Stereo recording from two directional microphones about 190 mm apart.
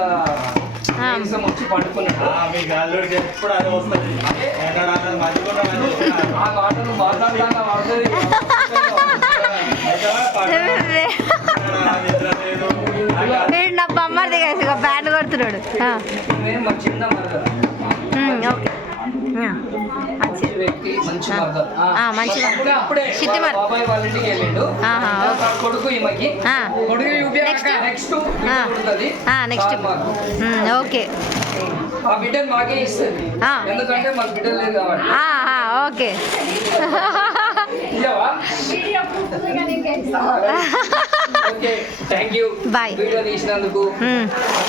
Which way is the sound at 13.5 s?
20° right (ahead or behind).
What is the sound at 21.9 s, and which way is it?
Speech, centre (ahead or behind).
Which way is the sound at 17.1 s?
50° right (ahead or behind).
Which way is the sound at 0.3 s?
45° right (ahead or behind).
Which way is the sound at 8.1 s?
5° left (ahead or behind).